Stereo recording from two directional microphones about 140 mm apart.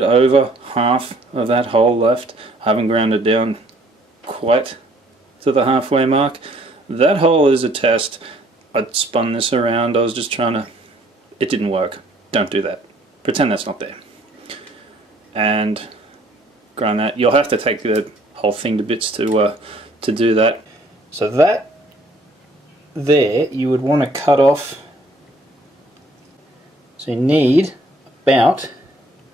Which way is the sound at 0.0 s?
40° right (ahead or behind).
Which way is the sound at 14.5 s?
40° right (ahead or behind).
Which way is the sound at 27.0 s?
10° right (ahead or behind).